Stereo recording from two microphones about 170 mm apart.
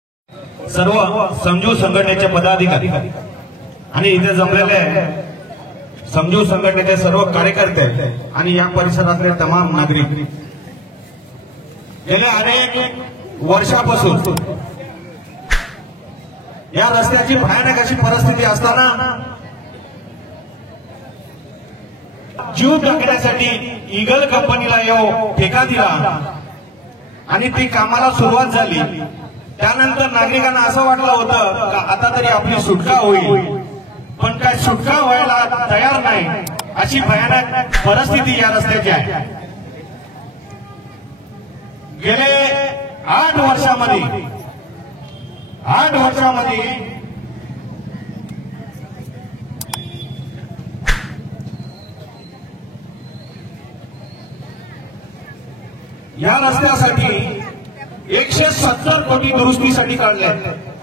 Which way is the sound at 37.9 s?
25° left (ahead or behind).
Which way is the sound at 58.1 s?
25° left (ahead or behind).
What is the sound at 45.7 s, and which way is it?
A man's voice, 20° left (ahead or behind).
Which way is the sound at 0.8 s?
35° left (ahead or behind).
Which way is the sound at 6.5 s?
30° left (ahead or behind).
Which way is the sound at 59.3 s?
25° left (ahead or behind).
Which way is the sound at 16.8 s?
20° left (ahead or behind).